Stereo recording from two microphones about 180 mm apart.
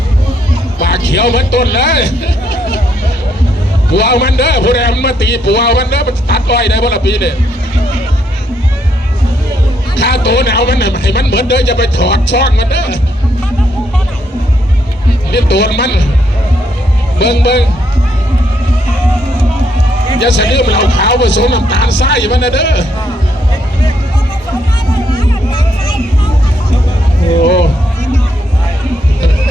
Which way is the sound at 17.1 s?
70° left (ahead or behind).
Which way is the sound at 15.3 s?
70° left (ahead or behind).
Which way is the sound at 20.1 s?
75° left (ahead or behind).